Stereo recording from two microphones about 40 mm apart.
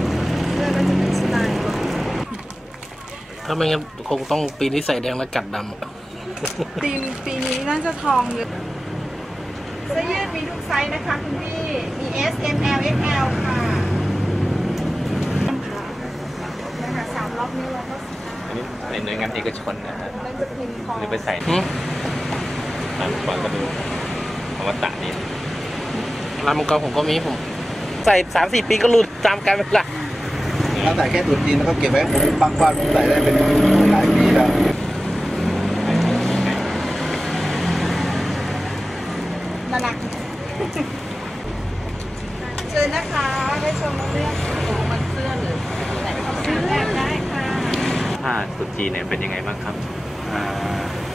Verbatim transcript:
เสื้อก็จะเป็นสไตล์ถ้าไม่งั้นคงต้องปีนี้ใส่แดงแล้วกัดดำปีปีนี้น่าจะทองเยอะเสื้อยืดมีทุกไซส์นะคะคุณพี่มี เอส เอ็ม แอล เอ็กซ์ แอล ค่ะนะคะสามรอบนี้เราก็อันนี้ในหน่วยงานเอกชนนะฮะหรือไปใส่ร้านมังกรก็ดูอมตะนี่ร้านมังกรผมก็มีผมใส่สามสี่ปีก็หลุดจำกันไปละถ้าใส่แค่ตัวจีนแล้วก็เก็บไว้ผมบางวันใส่ได้เป็นหลายปีแล้วน่ารักเชิญนะคะไปชมเรื่องมันเสื้อหรือแต่เสื้อได้ค่ะผ้าตัวจีนเนี่ยเป็นยังไงบ้างครับ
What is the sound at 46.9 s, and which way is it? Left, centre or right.
Vehicle, centre.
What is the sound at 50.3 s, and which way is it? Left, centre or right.
Vehicle, centre.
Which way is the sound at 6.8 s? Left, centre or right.
Right.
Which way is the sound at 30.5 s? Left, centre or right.
Centre.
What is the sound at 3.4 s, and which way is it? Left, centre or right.
Speech, centre.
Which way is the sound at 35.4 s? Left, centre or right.
Centre.